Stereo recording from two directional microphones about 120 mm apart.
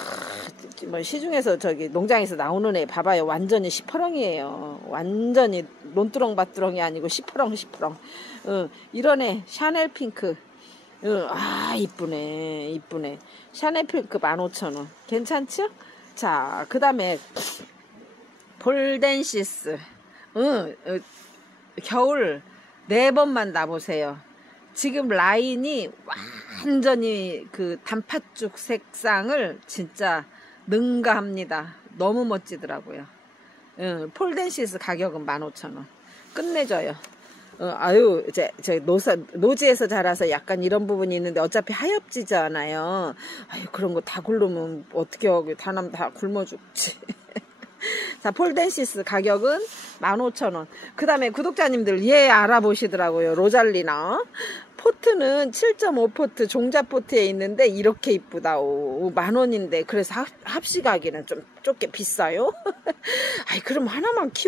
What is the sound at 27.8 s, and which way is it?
Speech, centre (ahead or behind).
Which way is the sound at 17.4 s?
30° left (ahead or behind).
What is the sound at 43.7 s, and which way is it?
Speech, 30° left (ahead or behind).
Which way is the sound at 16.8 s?
45° left (ahead or behind).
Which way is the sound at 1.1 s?
30° left (ahead or behind).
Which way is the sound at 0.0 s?
30° left (ahead or behind).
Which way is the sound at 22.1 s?
5° left (ahead or behind).